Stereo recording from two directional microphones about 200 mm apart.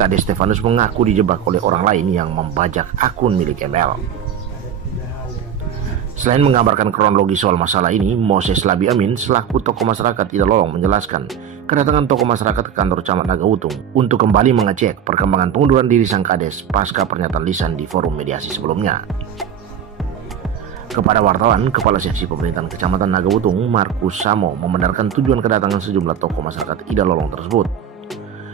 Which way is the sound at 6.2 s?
35° right (ahead or behind).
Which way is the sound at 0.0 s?
40° right (ahead or behind).